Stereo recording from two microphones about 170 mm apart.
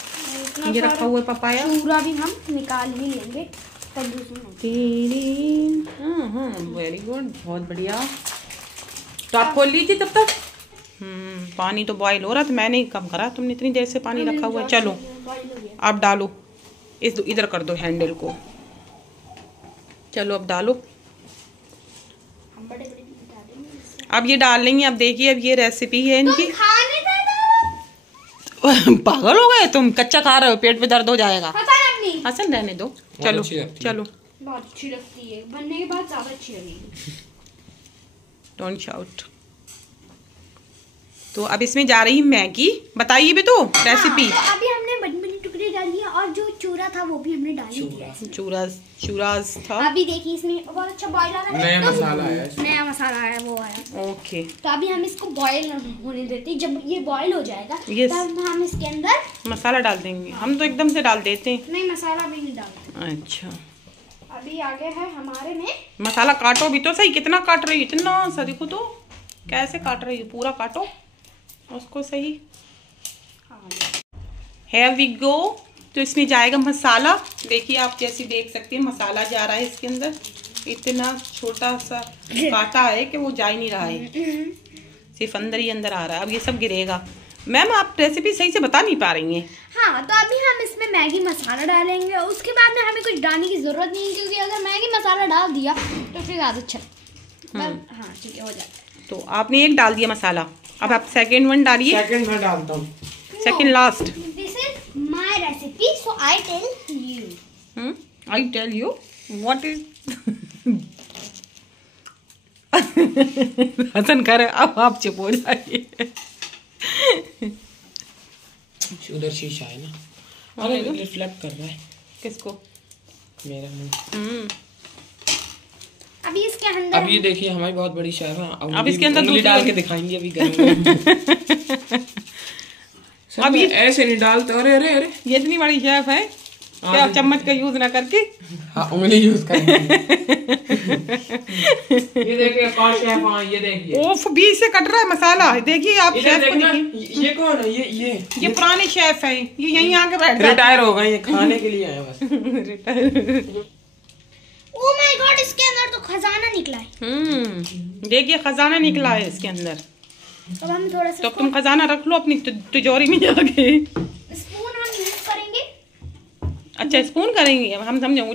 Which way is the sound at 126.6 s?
65° right (ahead or behind).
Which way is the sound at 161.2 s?
Centre (ahead or behind).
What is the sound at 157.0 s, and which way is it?
A woman's voice, 5° right (ahead or behind).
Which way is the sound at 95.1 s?
30° right (ahead or behind).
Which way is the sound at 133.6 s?
90° right.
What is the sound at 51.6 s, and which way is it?
A man's voice, 90° right.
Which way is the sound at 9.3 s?
25° right (ahead or behind).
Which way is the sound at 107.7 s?
15° right (ahead or behind).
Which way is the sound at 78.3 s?
30° left (ahead or behind).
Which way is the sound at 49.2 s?
10° left (ahead or behind).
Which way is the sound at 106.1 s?
25° right (ahead or behind).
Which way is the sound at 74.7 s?
5° right (ahead or behind).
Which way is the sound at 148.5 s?
Centre (ahead or behind).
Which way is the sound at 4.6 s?
30° right (ahead or behind).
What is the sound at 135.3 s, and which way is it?
Speech, 25° right (ahead or behind).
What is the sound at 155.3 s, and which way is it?
A child's voice, 80° right.